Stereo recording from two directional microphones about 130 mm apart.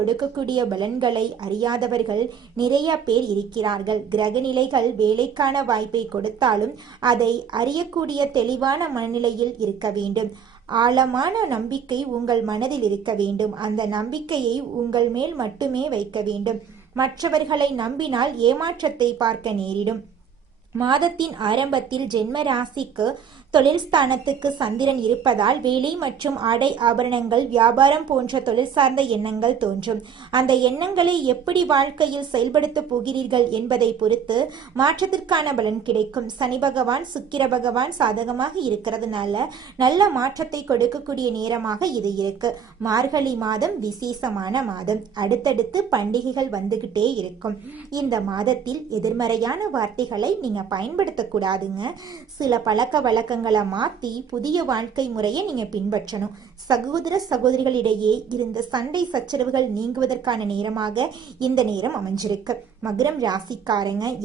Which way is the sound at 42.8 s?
30° right (ahead or behind).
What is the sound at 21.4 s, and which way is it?
A woman's voice, 35° right (ahead or behind).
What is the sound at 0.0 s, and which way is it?
Speech, 35° right (ahead or behind).